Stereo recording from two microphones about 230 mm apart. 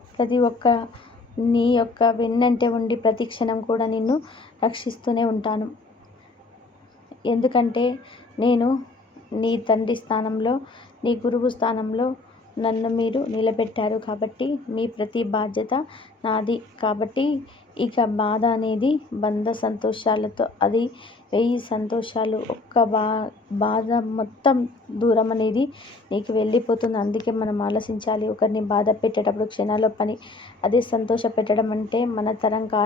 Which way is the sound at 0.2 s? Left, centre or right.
Left.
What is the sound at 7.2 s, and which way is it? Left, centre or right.
Speech, left.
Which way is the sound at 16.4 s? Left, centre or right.
Left.